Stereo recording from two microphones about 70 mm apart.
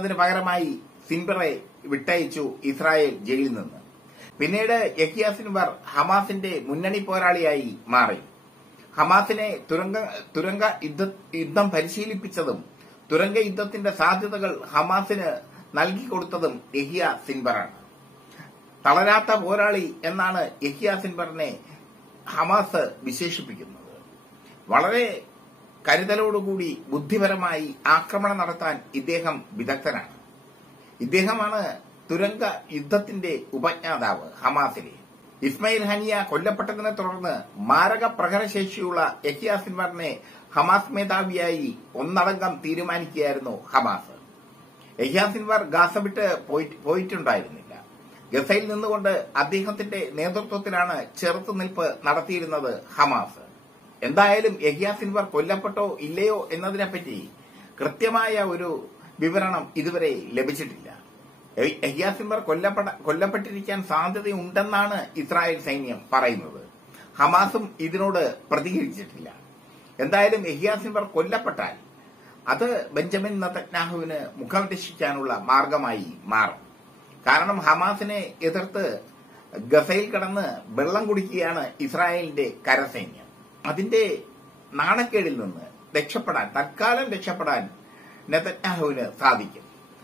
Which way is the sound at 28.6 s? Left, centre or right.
Centre.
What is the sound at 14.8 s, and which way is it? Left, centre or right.
Speech, left.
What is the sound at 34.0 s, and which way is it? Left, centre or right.
Speech, centre.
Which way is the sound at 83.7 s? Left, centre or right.
Centre.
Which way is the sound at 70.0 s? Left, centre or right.
Centre.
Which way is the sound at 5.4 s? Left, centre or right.
Centre.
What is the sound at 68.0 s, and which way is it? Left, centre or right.
Speech, centre.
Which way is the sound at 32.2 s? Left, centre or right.
Centre.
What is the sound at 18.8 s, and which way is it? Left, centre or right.
Speech, centre.